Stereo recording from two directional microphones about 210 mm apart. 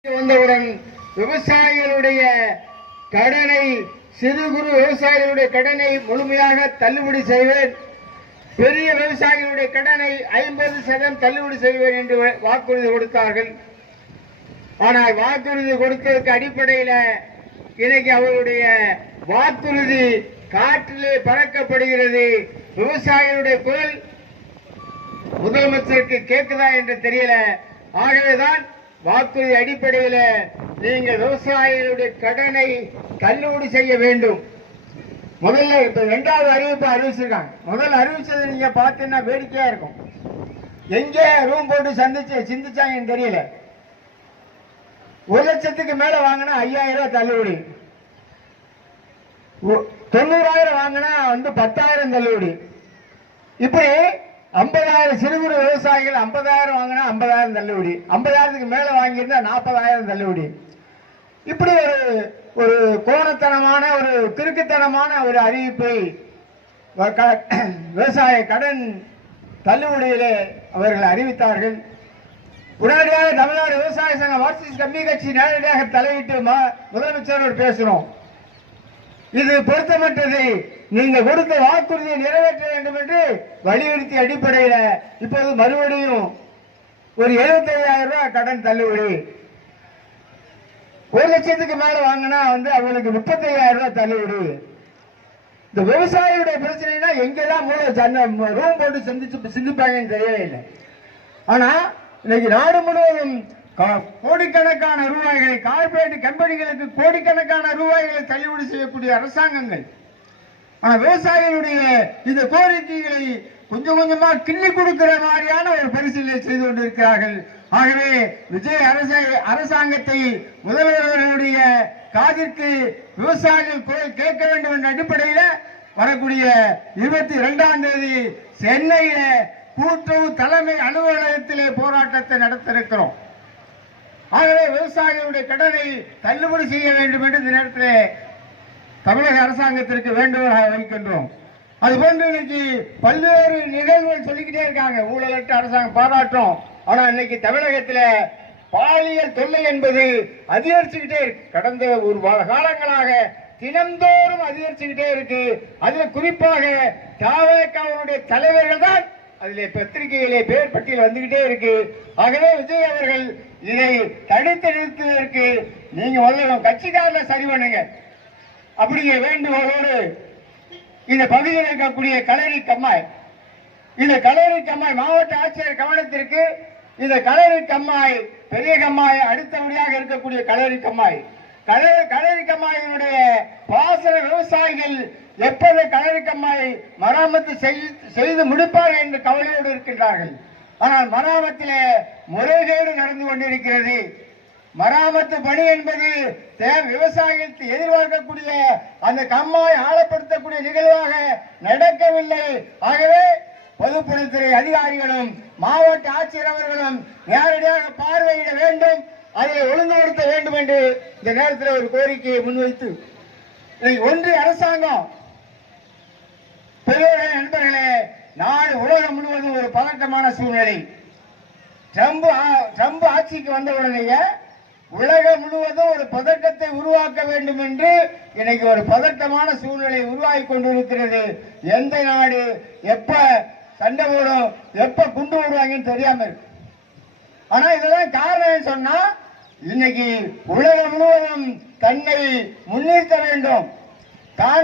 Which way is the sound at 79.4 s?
50° right (ahead or behind).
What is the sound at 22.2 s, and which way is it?
A man's voice, 45° right (ahead or behind).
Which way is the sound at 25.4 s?
50° right (ahead or behind).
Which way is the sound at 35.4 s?
50° right (ahead or behind).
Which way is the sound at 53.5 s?
50° right (ahead or behind).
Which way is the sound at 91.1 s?
50° right (ahead or behind).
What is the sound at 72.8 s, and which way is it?
A man's voice, 50° right (ahead or behind).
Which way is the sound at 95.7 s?
50° right (ahead or behind).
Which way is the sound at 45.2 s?
50° right (ahead or behind).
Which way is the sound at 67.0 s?
50° right (ahead or behind).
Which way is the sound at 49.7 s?
50° right (ahead or behind).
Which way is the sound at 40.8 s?
50° right (ahead or behind).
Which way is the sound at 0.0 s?
45° right (ahead or behind).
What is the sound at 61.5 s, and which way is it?
A man's voice, 50° right (ahead or behind).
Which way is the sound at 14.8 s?
45° right (ahead or behind).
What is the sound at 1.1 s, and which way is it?
A man's voice, 45° right (ahead or behind).